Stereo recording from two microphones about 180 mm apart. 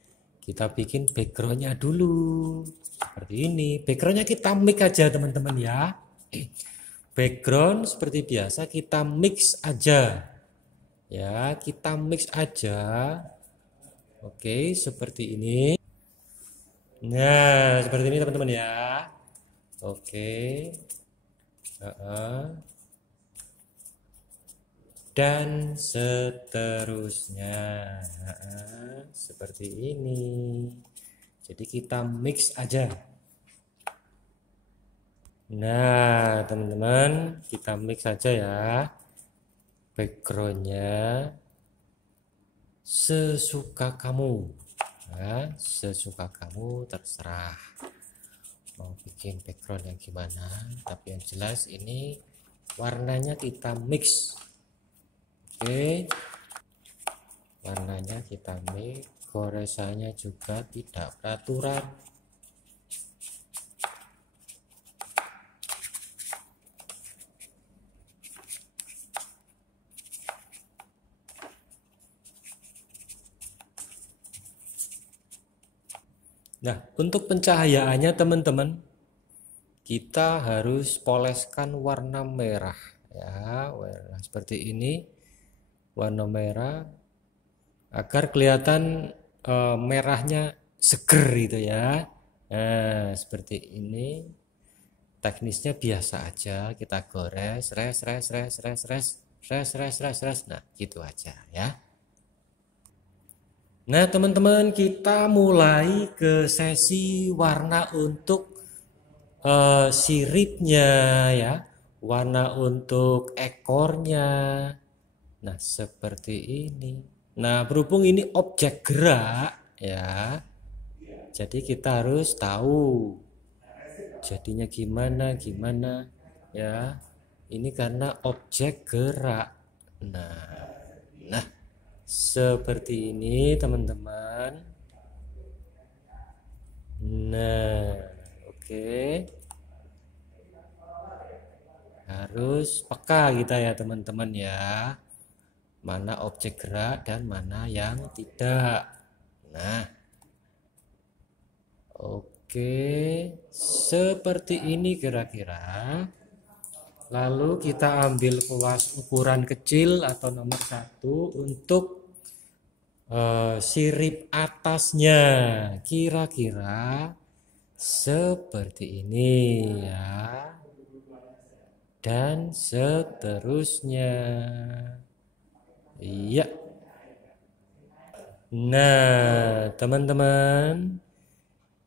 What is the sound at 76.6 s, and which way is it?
Speech, 50° left (ahead or behind).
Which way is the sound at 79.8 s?
45° left (ahead or behind).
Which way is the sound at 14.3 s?
35° left (ahead or behind).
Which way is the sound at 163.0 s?
40° left (ahead or behind).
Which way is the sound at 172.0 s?
45° left (ahead or behind).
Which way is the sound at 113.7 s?
40° left (ahead or behind).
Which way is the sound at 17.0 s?
35° left (ahead or behind).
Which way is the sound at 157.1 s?
65° left (ahead or behind).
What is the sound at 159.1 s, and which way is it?
Speech, 65° left (ahead or behind).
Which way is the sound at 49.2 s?
45° left (ahead or behind).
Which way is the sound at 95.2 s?
50° left (ahead or behind).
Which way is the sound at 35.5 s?
45° left (ahead or behind).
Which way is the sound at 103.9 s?
55° left (ahead or behind).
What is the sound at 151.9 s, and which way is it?
Speech, 35° left (ahead or behind).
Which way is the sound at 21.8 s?
30° left (ahead or behind).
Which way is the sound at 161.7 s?
55° left (ahead or behind).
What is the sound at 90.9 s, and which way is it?
Speech, 50° left (ahead or behind).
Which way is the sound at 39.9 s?
45° left (ahead or behind).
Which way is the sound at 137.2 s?
40° left (ahead or behind).